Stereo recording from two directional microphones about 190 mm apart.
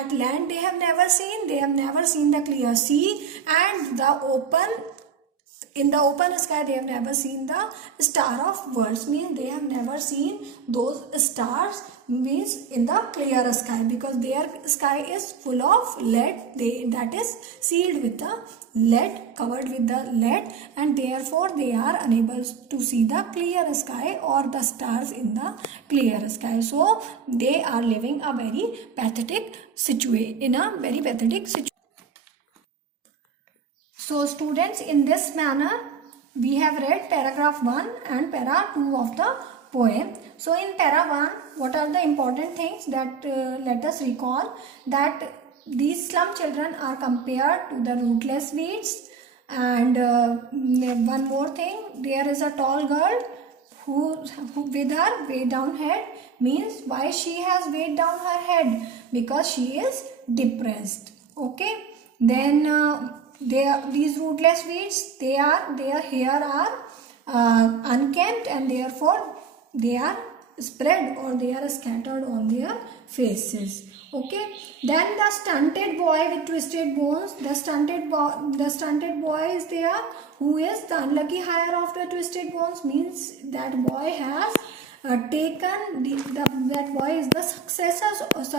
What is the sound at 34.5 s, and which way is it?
A woman's voice, 30° right (ahead or behind).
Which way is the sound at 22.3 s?
35° right (ahead or behind).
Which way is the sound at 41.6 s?
30° right (ahead or behind).